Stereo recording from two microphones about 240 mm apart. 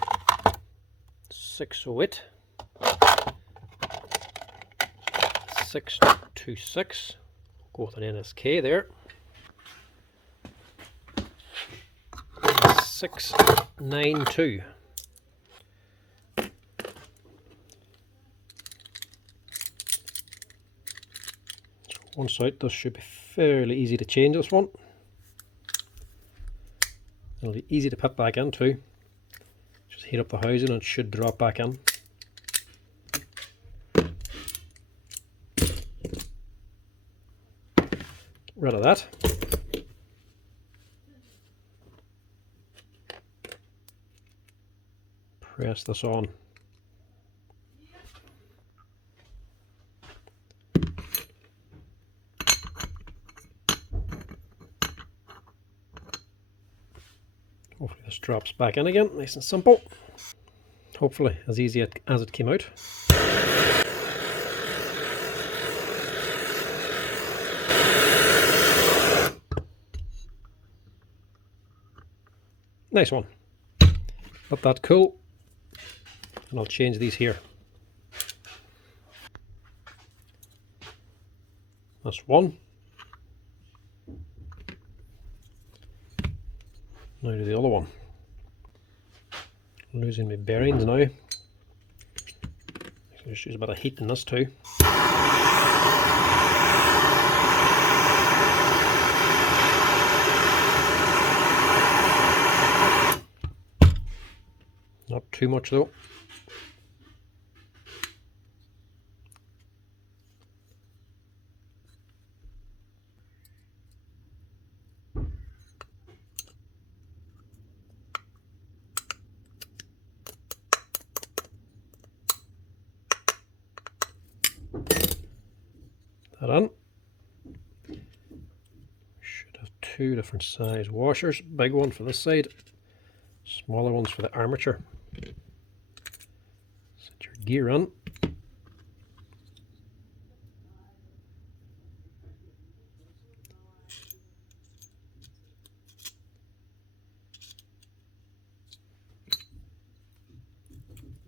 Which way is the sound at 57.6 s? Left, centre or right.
Left.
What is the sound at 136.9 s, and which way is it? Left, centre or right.
Whispering, left.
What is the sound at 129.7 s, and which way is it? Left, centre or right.
Speech, left.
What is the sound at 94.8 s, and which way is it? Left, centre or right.
Vehicle, centre.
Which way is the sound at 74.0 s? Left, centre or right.
Left.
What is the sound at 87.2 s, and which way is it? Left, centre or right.
Speech, left.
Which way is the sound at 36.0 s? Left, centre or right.
Left.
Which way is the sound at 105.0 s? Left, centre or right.
Left.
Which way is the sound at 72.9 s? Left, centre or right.
Left.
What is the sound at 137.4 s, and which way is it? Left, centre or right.
Speech, left.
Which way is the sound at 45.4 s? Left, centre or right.
Left.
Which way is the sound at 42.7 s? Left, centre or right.
Centre.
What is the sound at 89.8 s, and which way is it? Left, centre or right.
Speech, left.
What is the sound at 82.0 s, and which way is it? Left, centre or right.
Speech, left.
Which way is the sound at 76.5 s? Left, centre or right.
Left.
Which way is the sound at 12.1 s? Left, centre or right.
Centre.